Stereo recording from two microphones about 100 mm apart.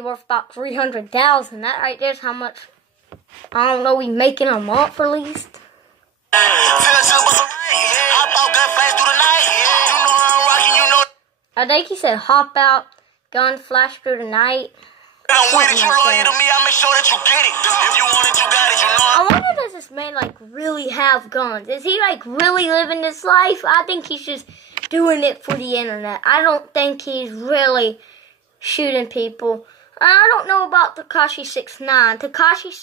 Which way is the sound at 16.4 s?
15° left (ahead or behind).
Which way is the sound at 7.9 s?
20° left (ahead or behind).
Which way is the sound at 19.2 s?
50° left (ahead or behind).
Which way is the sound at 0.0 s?
65° left (ahead or behind).